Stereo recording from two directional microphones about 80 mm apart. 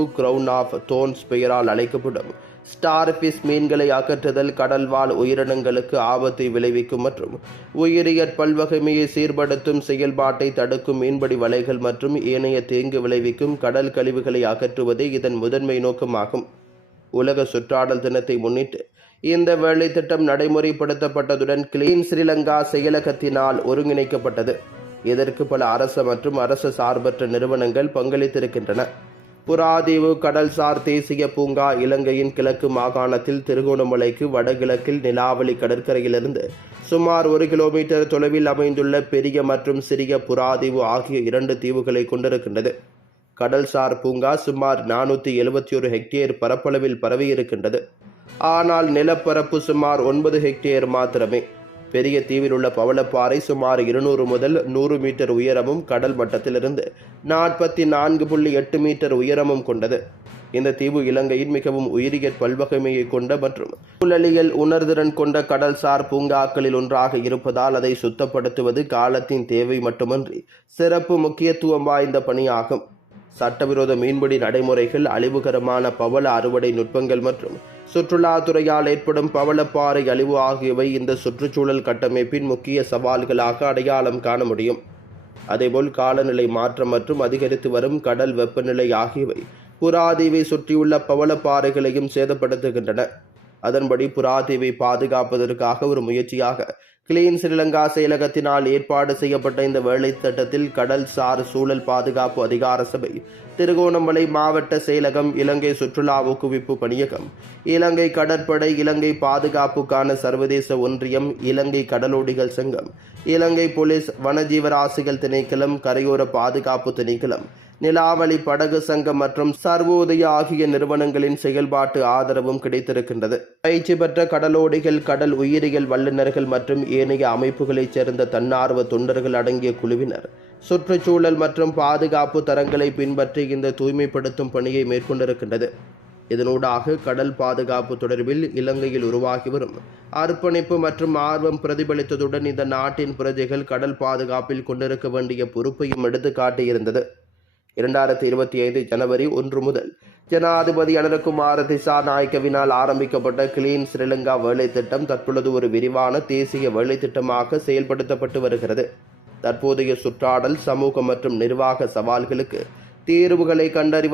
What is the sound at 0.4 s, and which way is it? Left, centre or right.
A man's voice, centre.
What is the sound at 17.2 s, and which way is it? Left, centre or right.
A man's voice, centre.